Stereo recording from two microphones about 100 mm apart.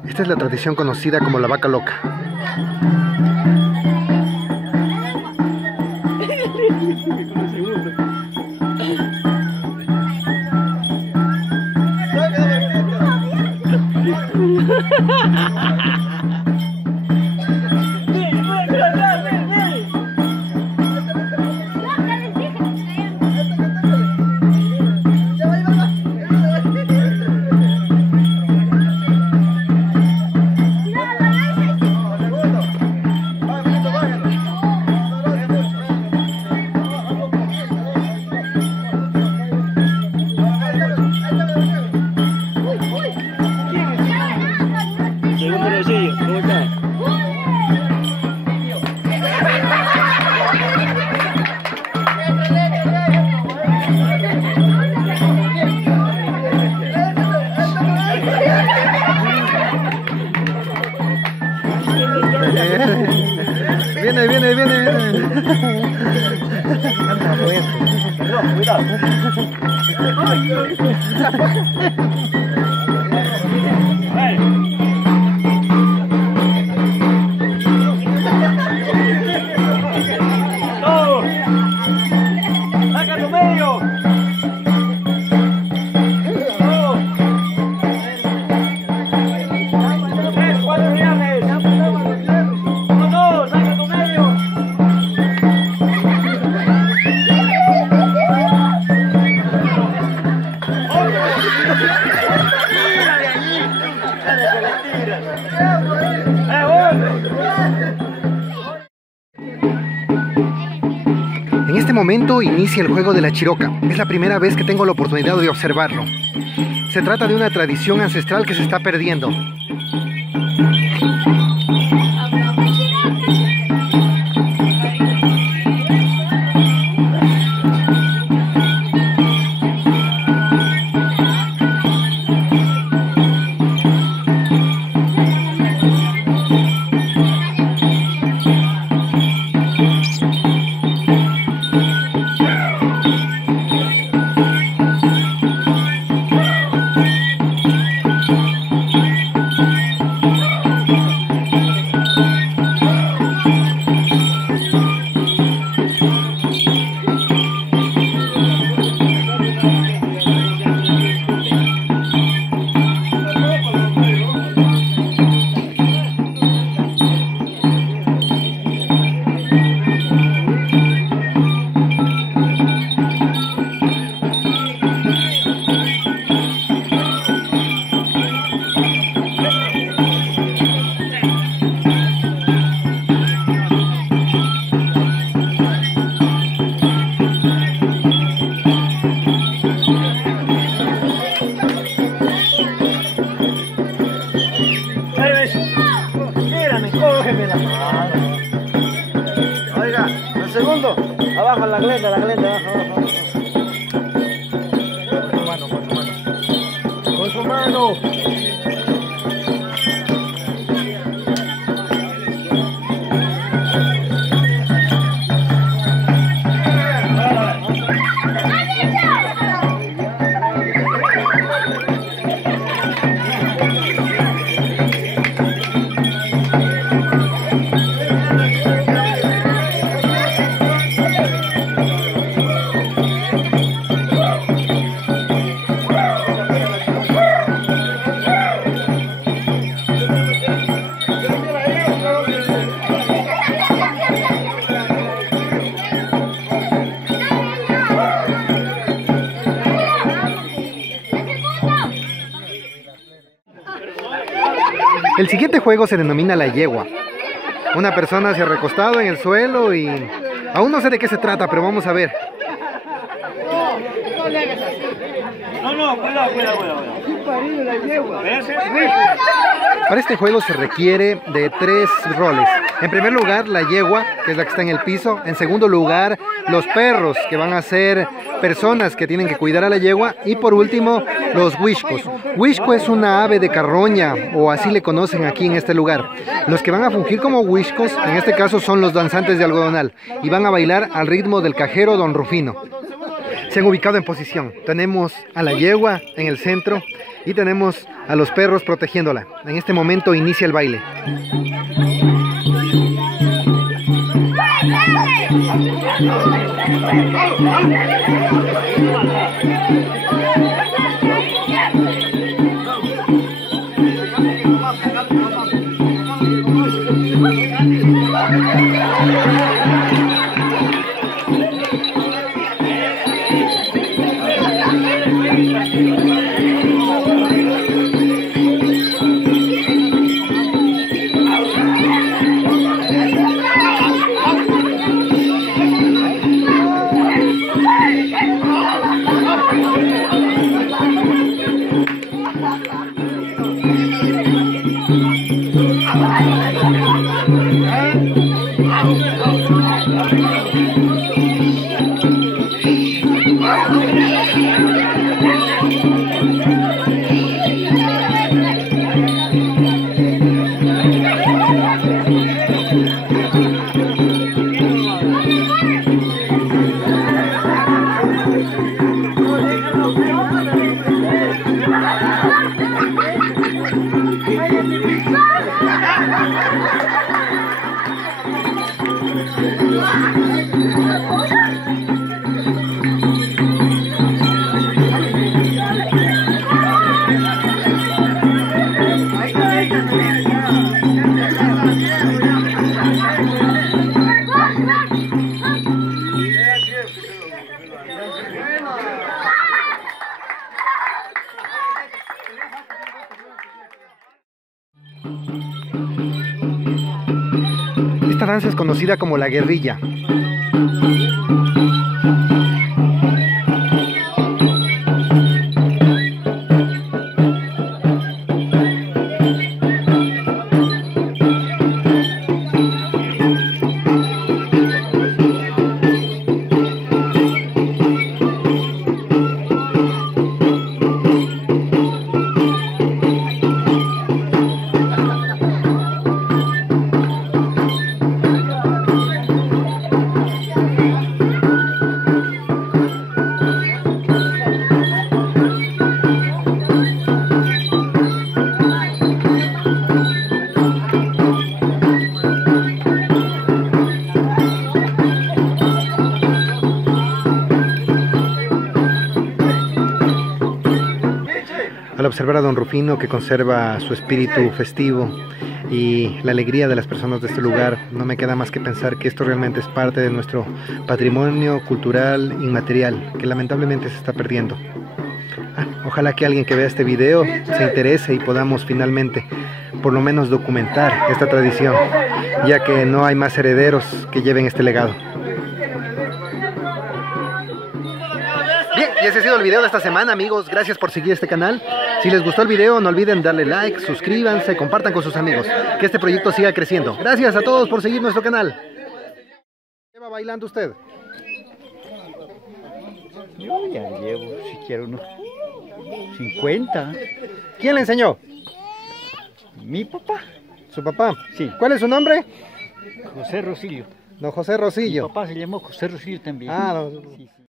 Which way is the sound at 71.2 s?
40° left (ahead or behind).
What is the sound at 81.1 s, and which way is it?
Music, 35° left (ahead or behind).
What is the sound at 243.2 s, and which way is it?
Music, 15° right (ahead or behind).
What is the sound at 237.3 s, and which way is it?
Music, 5° right (ahead or behind).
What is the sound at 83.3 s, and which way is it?
Music, 30° left (ahead or behind).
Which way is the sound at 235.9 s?
5° right (ahead or behind).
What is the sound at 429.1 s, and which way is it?
Music, 10° left (ahead or behind).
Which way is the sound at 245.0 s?
30° right (ahead or behind).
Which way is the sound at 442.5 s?
30° left (ahead or behind).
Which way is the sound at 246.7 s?
15° right (ahead or behind).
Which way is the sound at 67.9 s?
20° left (ahead or behind).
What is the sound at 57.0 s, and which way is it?
Music, 20° left (ahead or behind).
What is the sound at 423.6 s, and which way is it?
Music, 30° left (ahead or behind).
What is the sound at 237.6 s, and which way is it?
Music, 15° left (ahead or behind).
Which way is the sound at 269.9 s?
5° right (ahead or behind).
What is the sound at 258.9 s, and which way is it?
Speech, 10° left (ahead or behind).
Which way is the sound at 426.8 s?
15° left (ahead or behind).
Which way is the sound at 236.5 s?
20° right (ahead or behind).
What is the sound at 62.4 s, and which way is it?
Music, 15° left (ahead or behind).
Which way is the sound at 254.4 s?
10° right (ahead or behind).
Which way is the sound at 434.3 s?
30° left (ahead or behind).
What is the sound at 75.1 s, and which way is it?
Music, 25° left (ahead or behind).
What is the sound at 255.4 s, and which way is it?
Speech, 5° left (ahead or behind).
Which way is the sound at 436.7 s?
40° left (ahead or behind).